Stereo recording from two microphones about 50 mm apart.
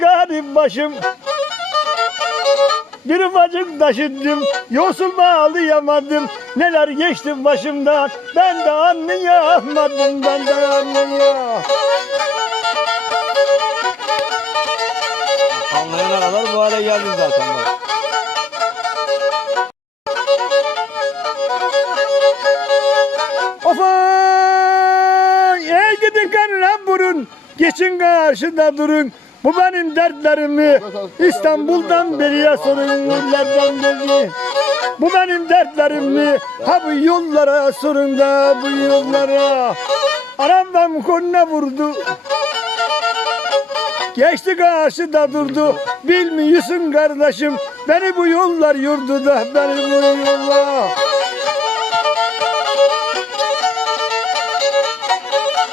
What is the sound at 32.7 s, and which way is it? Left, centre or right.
Music, left.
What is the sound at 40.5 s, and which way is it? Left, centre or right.
Speech, right.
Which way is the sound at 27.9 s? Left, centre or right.
Right.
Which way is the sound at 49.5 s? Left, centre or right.
Centre.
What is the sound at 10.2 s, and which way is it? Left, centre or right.
Speech, centre.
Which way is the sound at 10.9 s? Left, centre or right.
Left.